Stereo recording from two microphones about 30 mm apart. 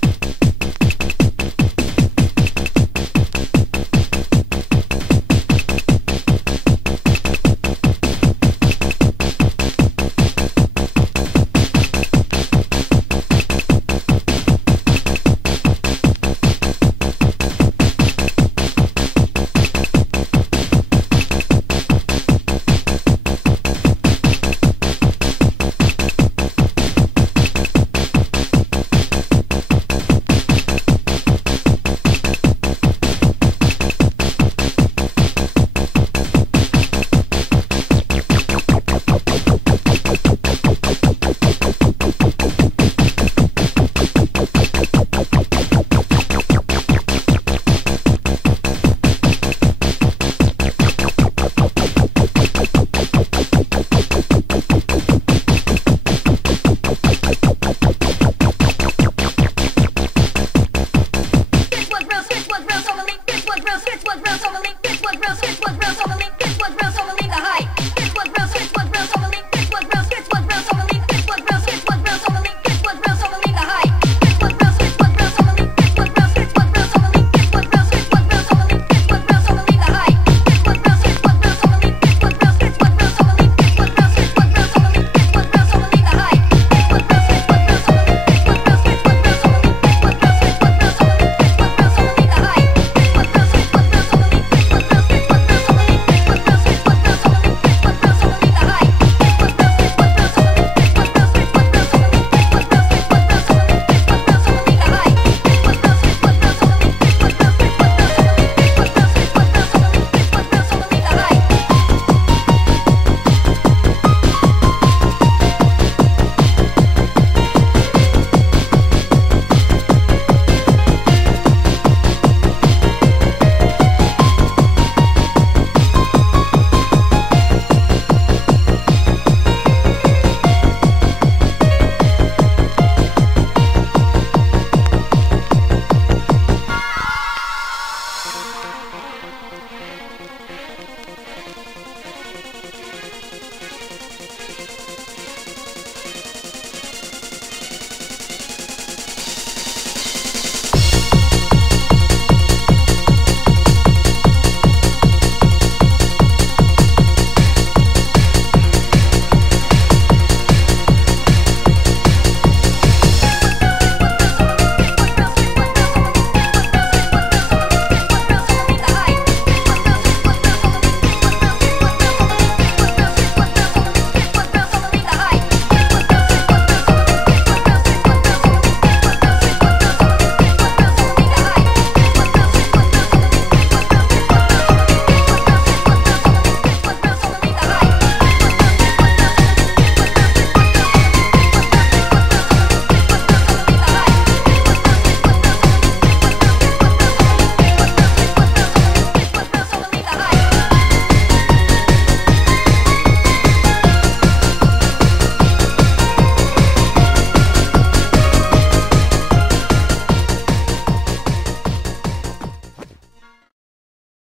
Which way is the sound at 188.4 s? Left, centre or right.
Centre.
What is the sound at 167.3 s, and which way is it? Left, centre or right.
Music, centre.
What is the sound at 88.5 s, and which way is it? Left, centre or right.
Music, right.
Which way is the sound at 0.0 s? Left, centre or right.
Right.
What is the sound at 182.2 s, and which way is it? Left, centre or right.
Music, centre.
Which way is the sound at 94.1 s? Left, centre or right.
Centre.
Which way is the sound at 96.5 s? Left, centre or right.
Right.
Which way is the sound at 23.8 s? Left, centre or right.
Right.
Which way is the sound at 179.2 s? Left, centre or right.
Centre.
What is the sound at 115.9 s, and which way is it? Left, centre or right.
Music, centre.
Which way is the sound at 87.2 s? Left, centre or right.
Right.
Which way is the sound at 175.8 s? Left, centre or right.
Centre.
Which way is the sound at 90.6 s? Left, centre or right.
Centre.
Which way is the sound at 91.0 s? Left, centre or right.
Centre.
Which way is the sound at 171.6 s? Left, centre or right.
Centre.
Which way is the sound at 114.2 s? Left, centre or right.
Right.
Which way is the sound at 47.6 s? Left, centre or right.
Right.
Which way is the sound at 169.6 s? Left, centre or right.
Centre.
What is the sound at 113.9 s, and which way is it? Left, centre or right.
Music, centre.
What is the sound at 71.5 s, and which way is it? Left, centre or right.
Music, right.